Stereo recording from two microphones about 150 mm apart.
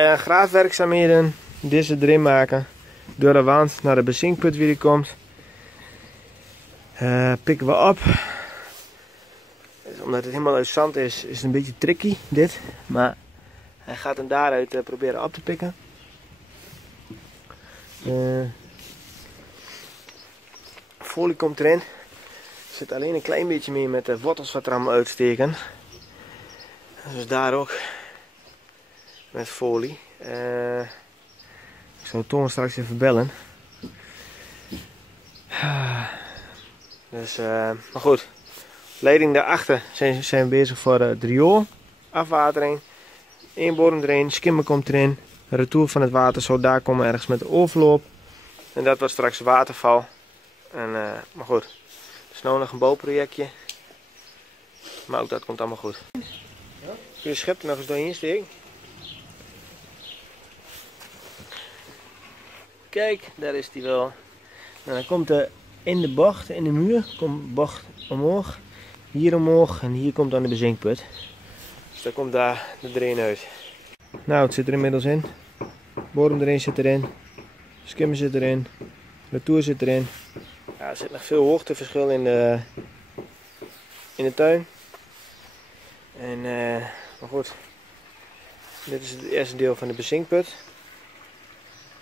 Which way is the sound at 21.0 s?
15° right (ahead or behind).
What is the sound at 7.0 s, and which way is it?
Speech, 20° right (ahead or behind).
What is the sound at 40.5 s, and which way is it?
Speech, 25° right (ahead or behind).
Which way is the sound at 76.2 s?
Centre (ahead or behind).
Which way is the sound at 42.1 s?
10° right (ahead or behind).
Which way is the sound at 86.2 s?
5° right (ahead or behind).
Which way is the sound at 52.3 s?
15° left (ahead or behind).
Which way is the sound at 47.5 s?
25° right (ahead or behind).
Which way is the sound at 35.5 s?
10° right (ahead or behind).